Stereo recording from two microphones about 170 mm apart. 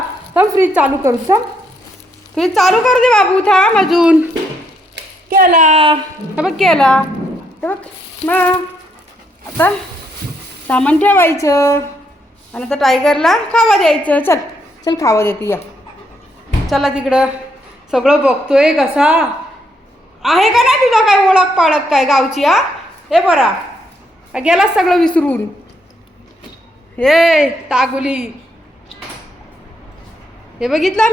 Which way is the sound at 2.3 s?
Centre (ahead or behind).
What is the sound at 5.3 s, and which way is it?
Speech, 50° right (ahead or behind).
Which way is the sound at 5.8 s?
30° right (ahead or behind).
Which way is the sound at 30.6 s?
Centre (ahead or behind).